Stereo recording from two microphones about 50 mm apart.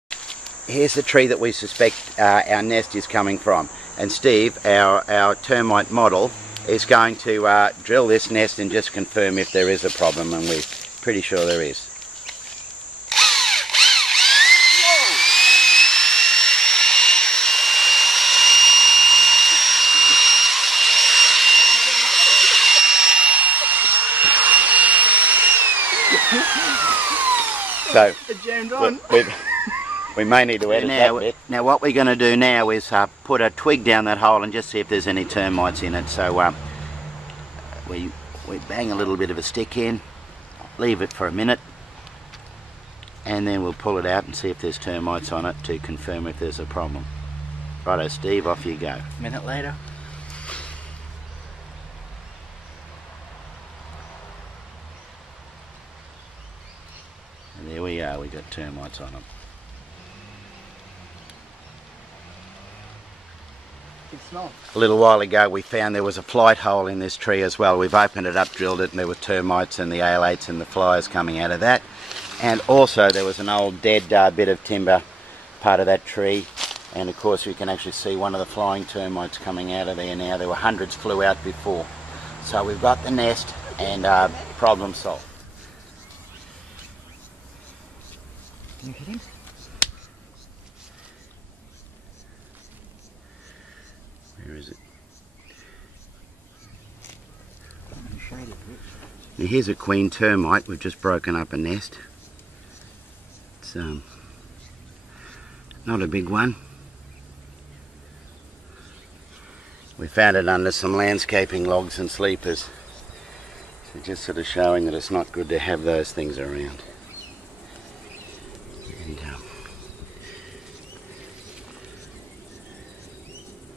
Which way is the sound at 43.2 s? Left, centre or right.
Left.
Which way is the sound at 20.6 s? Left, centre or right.
Centre.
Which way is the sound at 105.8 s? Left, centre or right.
Centre.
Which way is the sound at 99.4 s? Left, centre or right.
Centre.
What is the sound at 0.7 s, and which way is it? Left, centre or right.
Speech, centre.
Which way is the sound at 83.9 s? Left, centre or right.
Left.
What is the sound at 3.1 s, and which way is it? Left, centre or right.
Speech, centre.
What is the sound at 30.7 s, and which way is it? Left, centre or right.
Speech, left.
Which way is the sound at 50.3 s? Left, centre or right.
Left.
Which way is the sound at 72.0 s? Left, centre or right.
Centre.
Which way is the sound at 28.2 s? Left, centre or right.
Right.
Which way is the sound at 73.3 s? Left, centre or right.
Centre.